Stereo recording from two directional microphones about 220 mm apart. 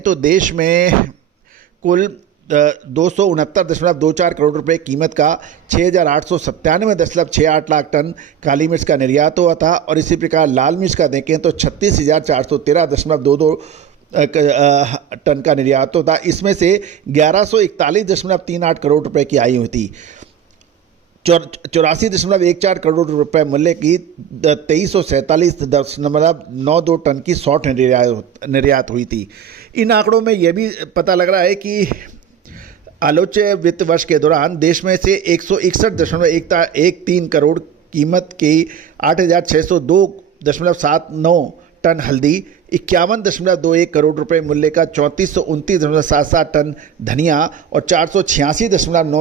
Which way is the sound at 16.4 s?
30° right (ahead or behind).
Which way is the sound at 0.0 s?
35° right (ahead or behind).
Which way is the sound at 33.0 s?
40° right (ahead or behind).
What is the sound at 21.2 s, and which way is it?
A man's voice, 30° right (ahead or behind).